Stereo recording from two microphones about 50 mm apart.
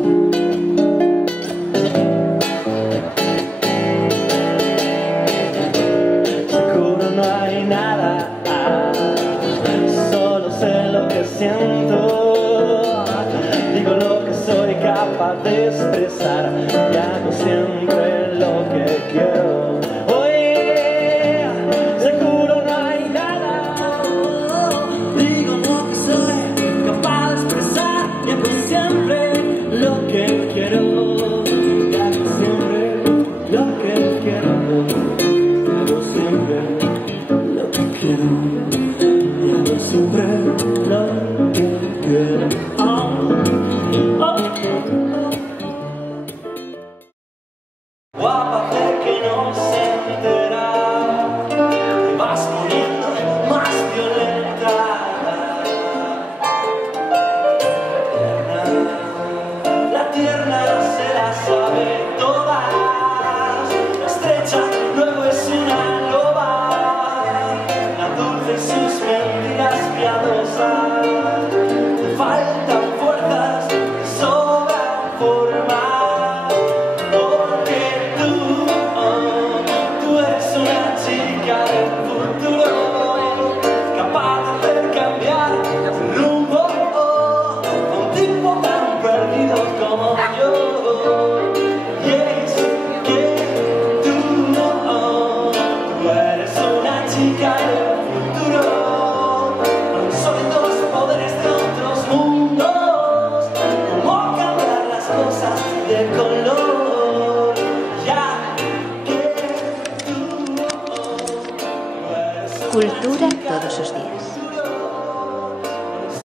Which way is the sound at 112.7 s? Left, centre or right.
Centre.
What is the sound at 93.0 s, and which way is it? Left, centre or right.
Music, centre.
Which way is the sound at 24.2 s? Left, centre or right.
Left.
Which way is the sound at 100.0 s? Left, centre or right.
Right.